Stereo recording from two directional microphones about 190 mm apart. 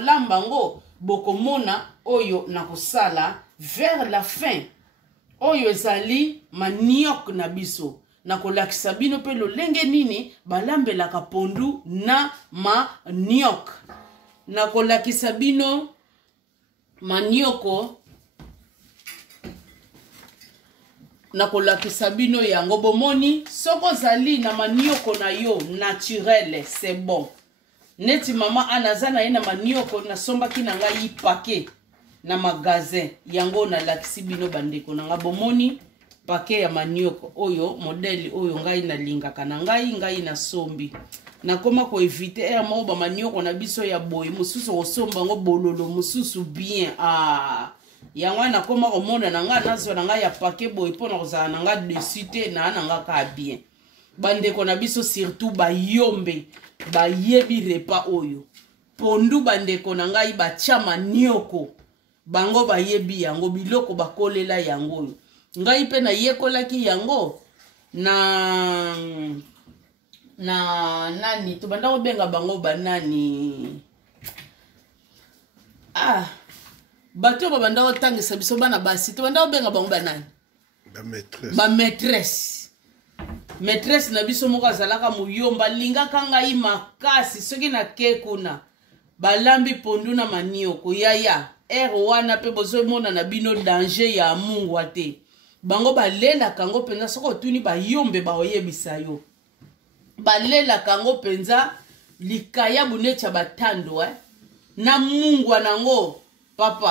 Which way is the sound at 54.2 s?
50° right (ahead or behind).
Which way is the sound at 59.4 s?
60° right (ahead or behind).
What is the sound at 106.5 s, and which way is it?
Speech, 40° right (ahead or behind).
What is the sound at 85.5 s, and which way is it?
Speech, 45° right (ahead or behind).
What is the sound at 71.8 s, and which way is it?
A man's voice, 55° right (ahead or behind).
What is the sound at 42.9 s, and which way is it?
Speech, 50° right (ahead or behind).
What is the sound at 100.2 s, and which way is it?
Speech, 45° right (ahead or behind).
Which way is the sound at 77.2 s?
55° right (ahead or behind).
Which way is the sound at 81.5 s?
55° right (ahead or behind).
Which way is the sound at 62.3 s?
55° right (ahead or behind).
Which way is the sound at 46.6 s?
50° right (ahead or behind).